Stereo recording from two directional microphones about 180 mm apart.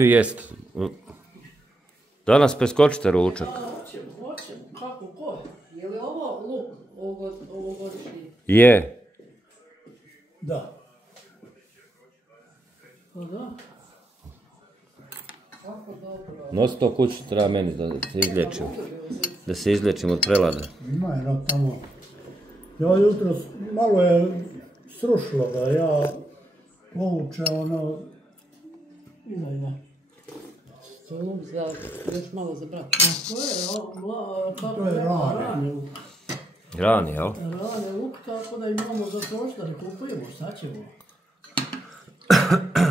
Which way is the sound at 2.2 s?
5° left (ahead or behind).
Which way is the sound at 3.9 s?
15° left (ahead or behind).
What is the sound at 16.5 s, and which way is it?
Speech, 25° right (ahead or behind).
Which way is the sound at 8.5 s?
10° left (ahead or behind).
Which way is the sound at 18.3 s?
10° right (ahead or behind).